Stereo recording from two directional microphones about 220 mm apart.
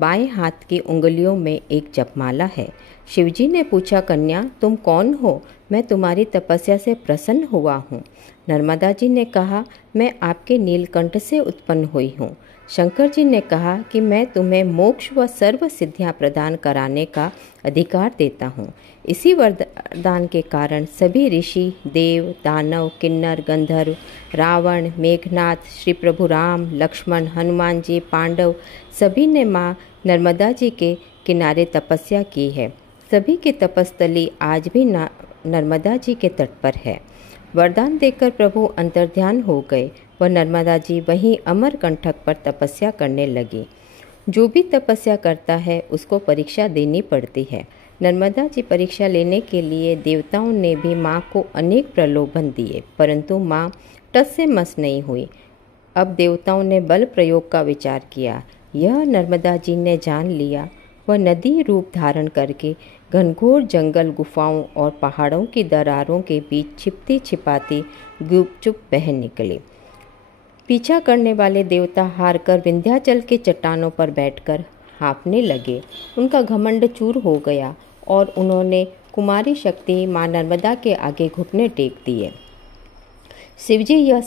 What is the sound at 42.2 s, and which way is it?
Speech, 45° left (ahead or behind).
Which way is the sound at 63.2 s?
40° left (ahead or behind).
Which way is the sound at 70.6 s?
45° left (ahead or behind).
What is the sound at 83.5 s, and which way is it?
Speech, 35° left (ahead or behind).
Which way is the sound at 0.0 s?
45° left (ahead or behind).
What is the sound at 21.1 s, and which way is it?
A woman's voice, 45° left (ahead or behind).